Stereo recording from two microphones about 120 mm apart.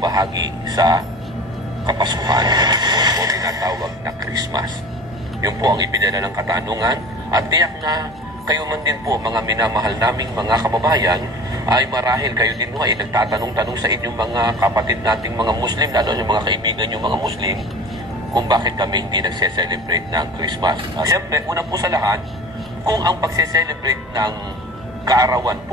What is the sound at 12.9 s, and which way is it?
A man's voice, 35° right (ahead or behind).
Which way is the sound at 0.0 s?
35° right (ahead or behind).